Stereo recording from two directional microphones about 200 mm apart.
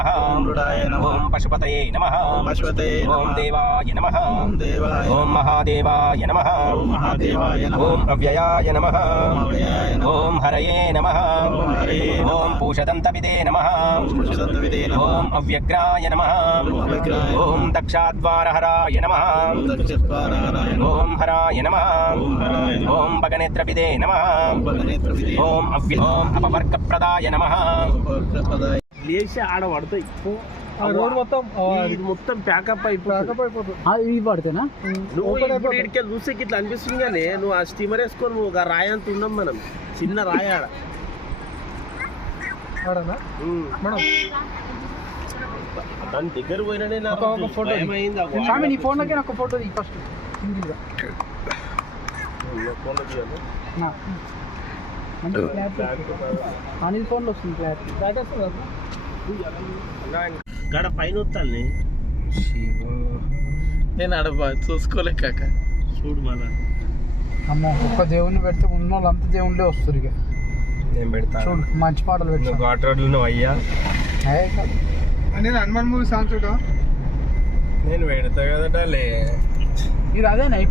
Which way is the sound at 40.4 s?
25° left (ahead or behind).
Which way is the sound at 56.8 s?
40° left (ahead or behind).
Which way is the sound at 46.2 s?
30° right (ahead or behind).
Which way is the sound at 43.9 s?
40° right (ahead or behind).